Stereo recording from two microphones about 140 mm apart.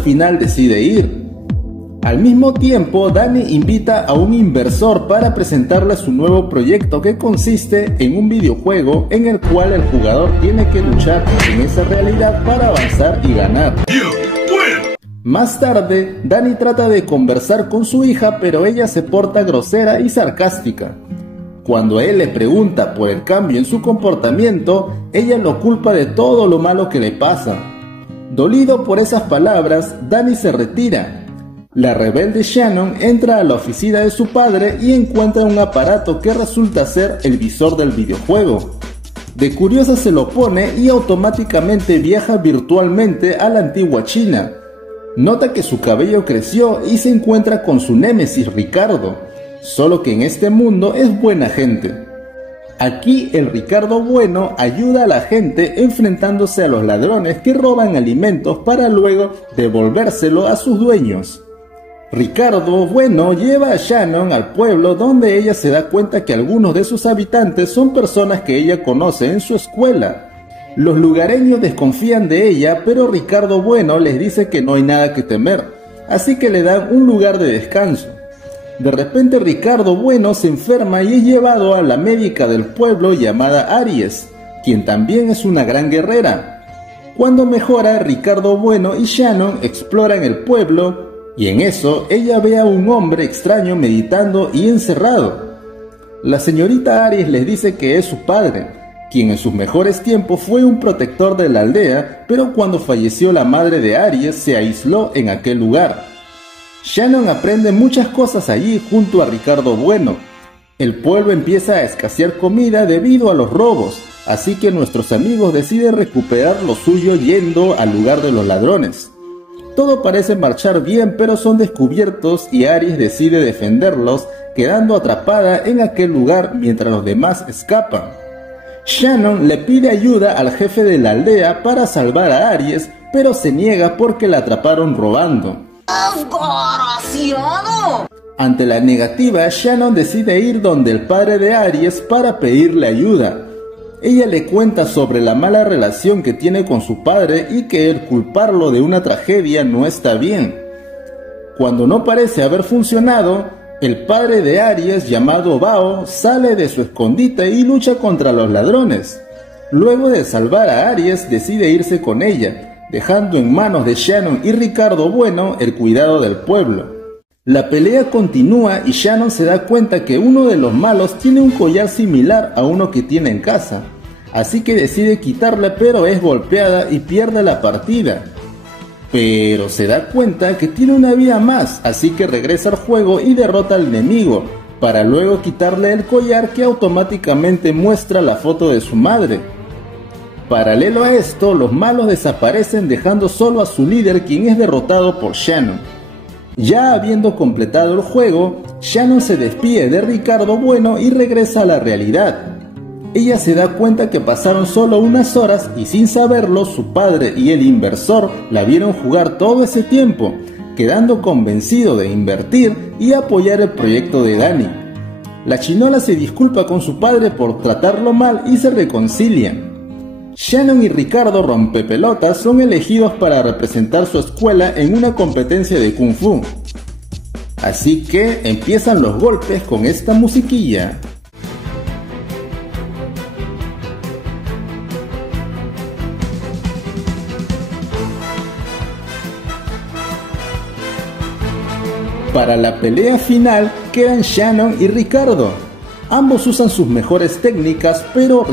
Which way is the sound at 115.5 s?
45° left (ahead or behind).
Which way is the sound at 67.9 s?
45° left (ahead or behind).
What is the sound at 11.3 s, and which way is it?
Speech, centre (ahead or behind).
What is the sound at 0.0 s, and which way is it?
Speech, 50° left (ahead or behind).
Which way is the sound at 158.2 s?
50° left (ahead or behind).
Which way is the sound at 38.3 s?
50° left (ahead or behind).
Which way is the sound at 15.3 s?
45° left (ahead or behind).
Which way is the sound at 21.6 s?
50° left (ahead or behind).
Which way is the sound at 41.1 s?
55° left (ahead or behind).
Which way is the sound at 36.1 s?
50° left (ahead or behind).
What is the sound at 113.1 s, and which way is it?
Speech, 45° left (ahead or behind).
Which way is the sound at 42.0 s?
50° left (ahead or behind).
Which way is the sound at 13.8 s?
Centre (ahead or behind).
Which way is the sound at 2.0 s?
50° left (ahead or behind).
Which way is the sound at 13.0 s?
50° left (ahead or behind).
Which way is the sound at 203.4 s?
50° left (ahead or behind).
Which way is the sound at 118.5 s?
55° left (ahead or behind).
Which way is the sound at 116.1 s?
Centre (ahead or behind).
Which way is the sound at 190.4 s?
50° left (ahead or behind).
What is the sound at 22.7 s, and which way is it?
Speech, 45° left (ahead or behind).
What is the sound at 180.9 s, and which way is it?
A woman's voice, 50° left (ahead or behind).